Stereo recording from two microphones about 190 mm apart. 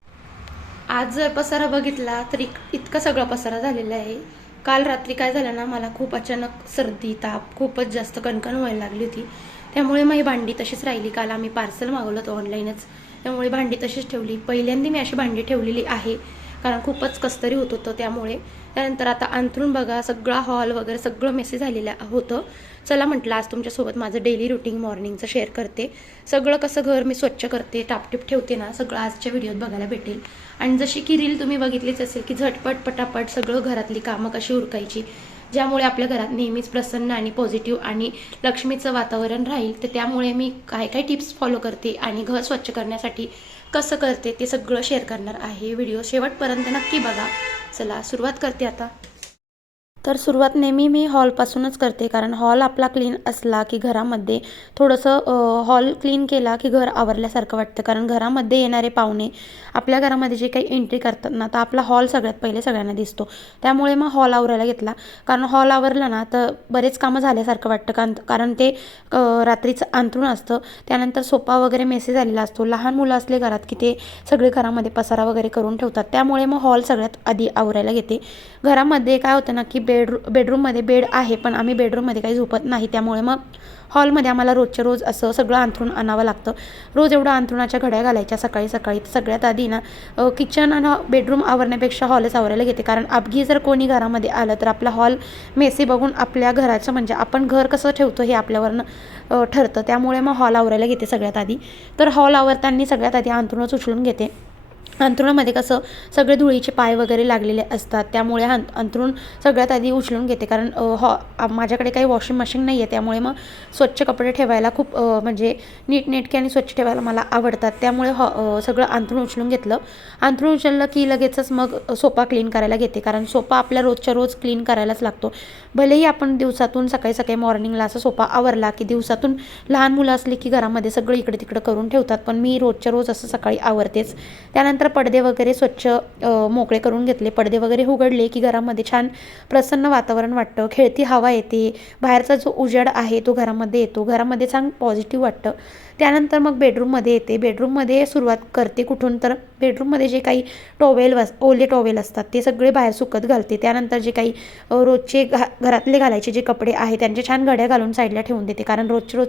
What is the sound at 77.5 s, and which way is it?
A woman's voice, centre (ahead or behind).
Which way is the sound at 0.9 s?
Centre (ahead or behind).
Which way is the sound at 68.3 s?
5° left (ahead or behind).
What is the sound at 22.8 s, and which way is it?
A woman's voice, centre (ahead or behind).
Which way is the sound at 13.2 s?
5° left (ahead or behind).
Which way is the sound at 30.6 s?
5° left (ahead or behind).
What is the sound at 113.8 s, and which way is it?
A woman's voice, centre (ahead or behind).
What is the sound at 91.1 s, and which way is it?
A woman's voice, centre (ahead or behind).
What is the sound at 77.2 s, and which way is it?
A woman's voice, 20° right (ahead or behind).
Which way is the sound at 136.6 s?
Centre (ahead or behind).